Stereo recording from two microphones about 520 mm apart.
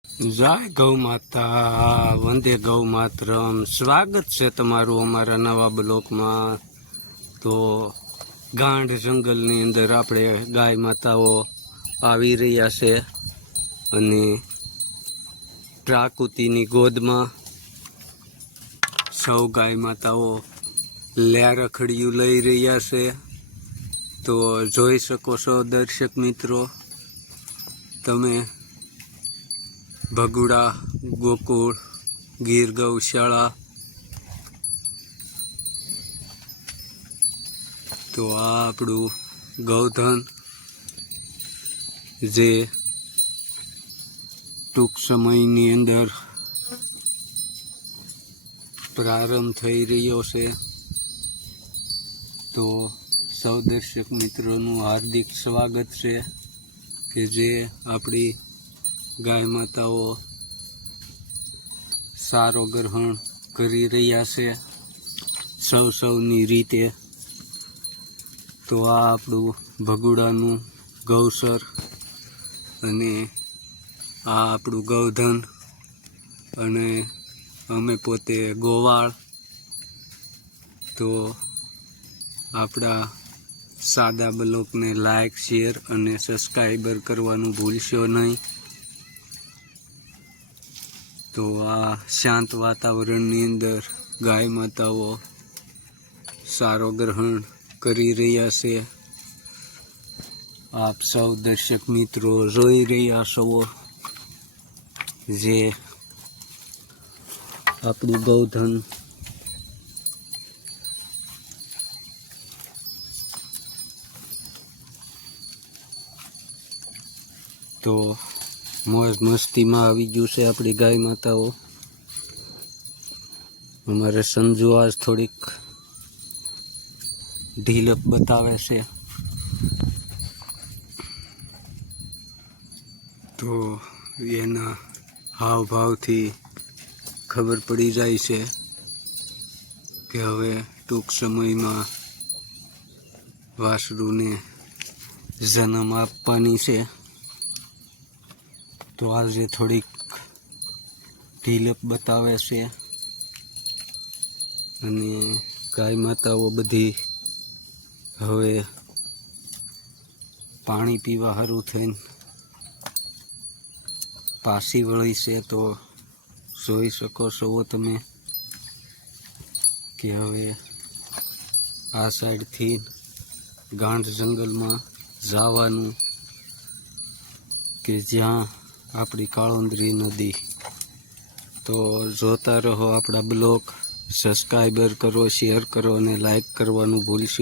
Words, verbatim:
જય ગૌ માતા, વંદે ગૌ માતરમ. સ્વાગત છે તમારું અમારા નવા બ્લોકમાં. તો ગાંઠ જંગલની અંદર આપણે ગાય માતાઓ આવી રહ્યા છે અને પ્રાકૃતિની ગોદમાં સૌ ગાય માતાઓ લેરખડિયું લઈ રહ્યા છે. તો જોઈ શકો છો દર્શક મિત્રો તમે, ભગુડા ગોકુળ ગીર ગૌશાળા. તો આ આપણું ગૌધન જે ટૂંક સમયની અંદર પ્રારંભ થઈ રહ્યો છે. તો સૌ દર્શક મિત્રોનું હાર્દિક સ્વાગત છે કે જે આપણી ગાય માતાઓ સારો ગ્રહણ કરી રહ્યા છે સૌ સૌની રીતે. તો આ આપણું ભગુડાનું ગૌસર અને આ આપણું ગૌધન અને અમે પોતે ગોવાળ. તો આપણા સાદા બ્લોગને લાઈક, શેર અને સબસ્ક્રાઈબર કરવાનું ભૂલશો નહીં. તો આ શાંત વાતાવરણની અંદર ગાય માતાઓ સારો ગ્રહણ કરી રહ્યા છે. આપ સૌ દર્શક મિત્રો જોઈ રહ્યા છો જે આપણું ગૌધન તો મોજ મસ્તીમાં આવી ગયું છે આપણી ગાય માતાઓ. અમારે સંજુ આજ થોડીક ઢીલક બતાવે છે. તો એના હાવભાવથી ખબર પડી જાય છે કે હવે ટૂંક સમયમાં વાસરુને જન્મ આપવાની છે. તો આજે થોડીક ઢીલક બતાવે છે અને ગાય માતાઓ બધી હવે પાણી પીવા સારું થઈને પાછી વળી છે. તો જોઈ શકો છો તમે કે હવે આ સાઈડથી ગાંઠ જંગલમાં જવાનું કે જ્યાં આપણી કાળોંદરી નદી. તો જોતા રહો આપણા બ્લોગ, સબસ્ક્રાઈબર કરો, શેર કરો અને લાઈક કરવાનું ભૂલશો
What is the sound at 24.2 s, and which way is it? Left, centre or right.
Speech, right.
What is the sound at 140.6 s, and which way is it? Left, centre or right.
Speech, right.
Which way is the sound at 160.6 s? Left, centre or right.
Right.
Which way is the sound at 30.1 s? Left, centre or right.
Right.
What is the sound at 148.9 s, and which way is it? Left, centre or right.
Speech, right.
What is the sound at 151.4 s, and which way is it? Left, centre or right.
Speech, right.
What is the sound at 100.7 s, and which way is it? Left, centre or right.
Speech, right.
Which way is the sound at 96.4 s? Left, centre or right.
Right.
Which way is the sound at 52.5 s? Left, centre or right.
Right.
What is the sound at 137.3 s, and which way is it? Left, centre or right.
Speech, right.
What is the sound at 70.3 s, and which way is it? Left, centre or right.
Speech, right.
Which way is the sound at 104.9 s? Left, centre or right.
Right.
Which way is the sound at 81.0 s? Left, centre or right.
Right.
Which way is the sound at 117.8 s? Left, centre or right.
Right.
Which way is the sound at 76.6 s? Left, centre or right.
Right.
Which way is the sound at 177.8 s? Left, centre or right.
Right.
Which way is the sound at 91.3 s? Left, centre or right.
Right.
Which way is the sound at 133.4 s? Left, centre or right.
Right.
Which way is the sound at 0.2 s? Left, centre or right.
Right.